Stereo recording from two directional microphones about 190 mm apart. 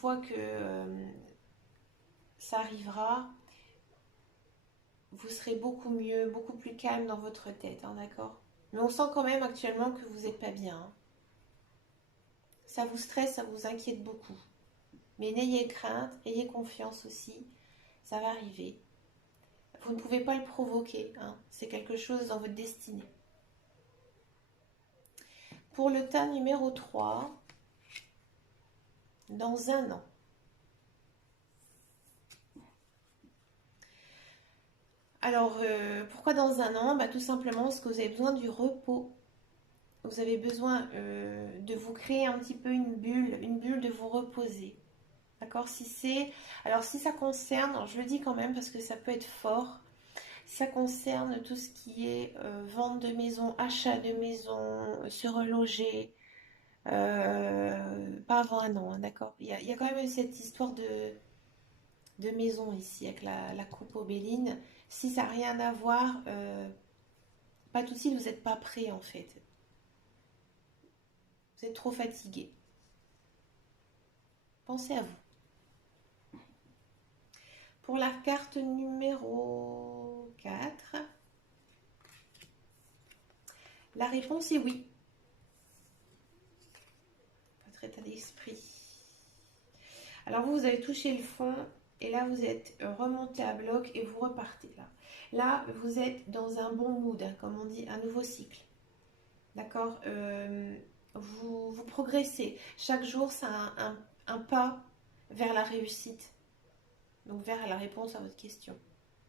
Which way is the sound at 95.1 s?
40° right (ahead or behind).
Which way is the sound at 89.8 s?
35° right (ahead or behind).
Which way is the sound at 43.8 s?
35° right (ahead or behind).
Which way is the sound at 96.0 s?
40° right (ahead or behind).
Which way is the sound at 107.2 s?
40° right (ahead or behind).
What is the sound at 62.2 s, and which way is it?
Speech, 35° right (ahead or behind).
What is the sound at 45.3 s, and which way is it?
A woman's voice, 30° right (ahead or behind).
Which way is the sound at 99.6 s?
35° right (ahead or behind).